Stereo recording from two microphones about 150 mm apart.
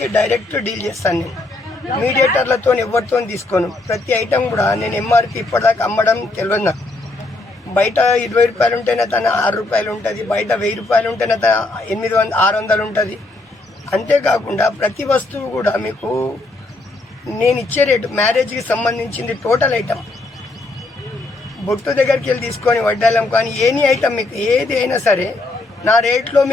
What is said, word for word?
Direct deal చేస్తాను. నేను మీడియేటర్లతో ఎవరితో తీసుకోను. ప్రతి ఐటమ్ కూడా నేను ఎంఆర్పి ఇప్పటిదాకా అమ్మడం తెలియదు నాకు. బయట ఇరవై రూపాయలు ఉంటేనే తన ఆరు రూపాయలు ఉంటుంది, బయట వెయ్యి రూపాయలు ఉంటేనే తన ఎనిమిది వంద ఆరు వందలు ఉంటుంది. అంతేకాకుండా ప్రతి వస్తువు కూడా మీకు నేను ఇచ్చే రేటు మ్యారేజ్కి సంబంధించింది టోటల్ ఐటమ్. బొట్టు దగ్గరికి వెళ్ళి తీసుకొని వడ్డాలం కానీ ఎనీ ఐటమ్ మీకు ఏది అయినా సరే నా రేట్లో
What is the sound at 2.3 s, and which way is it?
Speech, 15° left (ahead or behind).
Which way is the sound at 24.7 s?
20° left (ahead or behind).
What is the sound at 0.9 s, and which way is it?
Speech, 20° left (ahead or behind).